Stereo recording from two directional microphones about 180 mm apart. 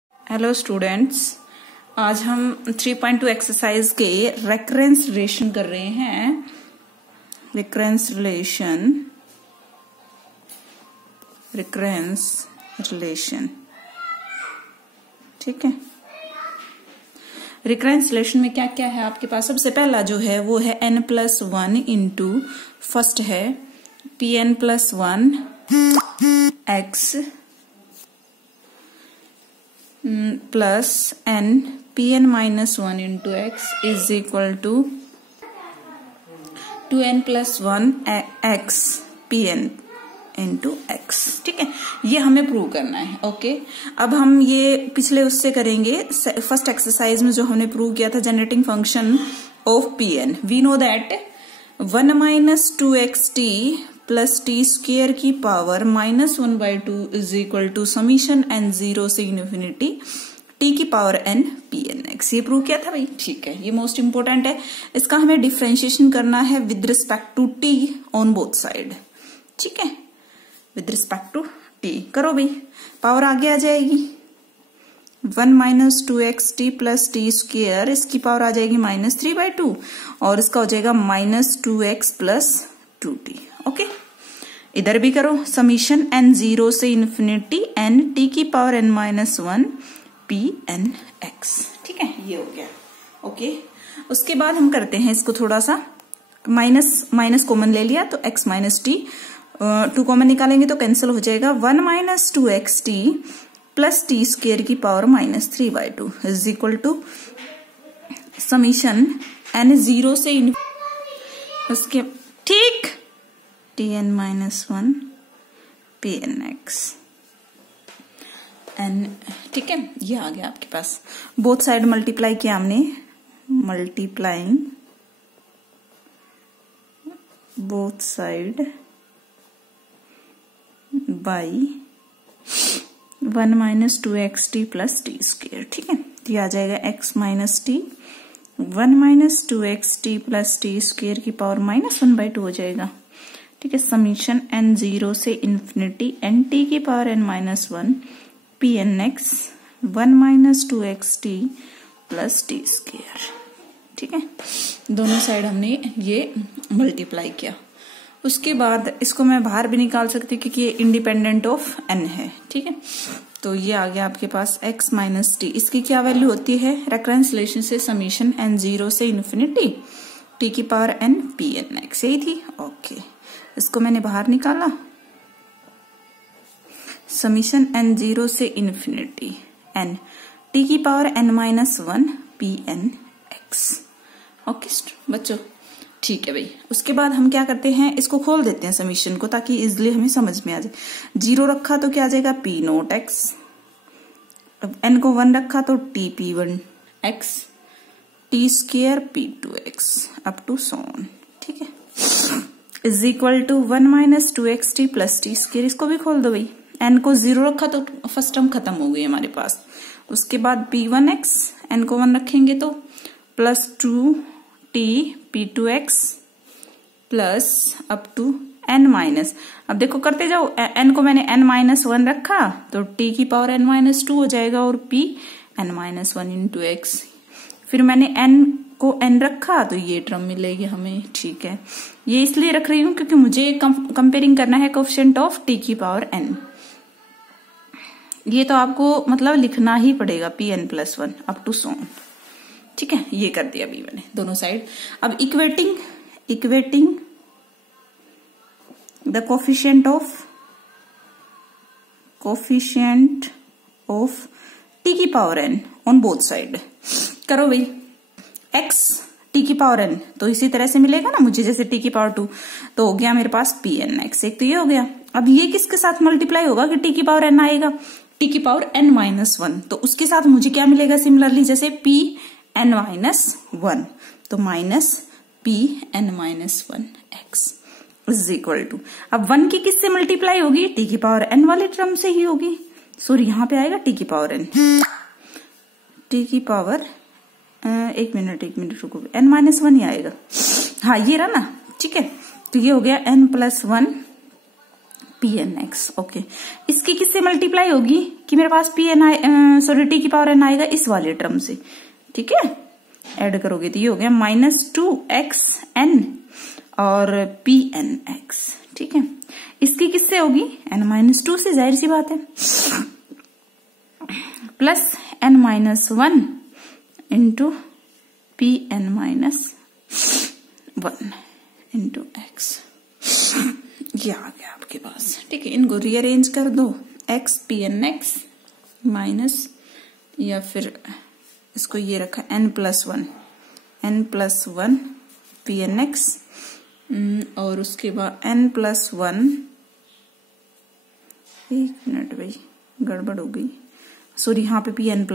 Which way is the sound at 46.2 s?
20° right (ahead or behind).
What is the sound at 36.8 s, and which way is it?
A woman's voice, 25° right (ahead or behind).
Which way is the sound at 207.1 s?
10° right (ahead or behind).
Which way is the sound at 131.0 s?
10° right (ahead or behind).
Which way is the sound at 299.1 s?
10° right (ahead or behind).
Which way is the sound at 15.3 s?
20° right (ahead or behind).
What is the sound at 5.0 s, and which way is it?
A woman's voice, 35° right (ahead or behind).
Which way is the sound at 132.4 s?
20° right (ahead or behind).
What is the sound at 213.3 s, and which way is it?
A woman's voice, 10° right (ahead or behind).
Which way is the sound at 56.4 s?
35° right (ahead or behind).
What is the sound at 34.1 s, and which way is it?
A woman's voice, 25° right (ahead or behind).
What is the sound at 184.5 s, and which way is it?
Speech, 10° right (ahead or behind).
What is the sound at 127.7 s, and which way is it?
Speech, 15° right (ahead or behind).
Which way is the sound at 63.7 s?
25° right (ahead or behind).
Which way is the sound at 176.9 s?
15° right (ahead or behind).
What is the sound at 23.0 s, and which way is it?
A woman's voice, 30° right (ahead or behind).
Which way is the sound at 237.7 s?
5° right (ahead or behind).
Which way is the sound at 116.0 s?
Centre (ahead or behind).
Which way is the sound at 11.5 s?
20° right (ahead or behind).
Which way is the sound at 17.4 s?
5° right (ahead or behind).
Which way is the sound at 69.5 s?
20° right (ahead or behind).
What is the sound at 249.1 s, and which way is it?
A woman's voice, 20° right (ahead or behind).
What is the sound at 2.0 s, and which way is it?
A woman's voice, 20° right (ahead or behind).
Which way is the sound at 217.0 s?
25° right (ahead or behind).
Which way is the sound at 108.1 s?
15° right (ahead or behind).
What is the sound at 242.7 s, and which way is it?
Speech, 10° right (ahead or behind).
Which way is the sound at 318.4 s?
5° right (ahead or behind).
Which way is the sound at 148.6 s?
5° right (ahead or behind).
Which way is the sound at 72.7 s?
20° right (ahead or behind).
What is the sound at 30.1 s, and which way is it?
A woman's voice, 30° right (ahead or behind).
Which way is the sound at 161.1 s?
10° right (ahead or behind).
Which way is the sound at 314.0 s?
10° right (ahead or behind).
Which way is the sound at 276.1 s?
30° right (ahead or behind).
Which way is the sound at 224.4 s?
10° right (ahead or behind).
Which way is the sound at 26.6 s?
15° right (ahead or behind).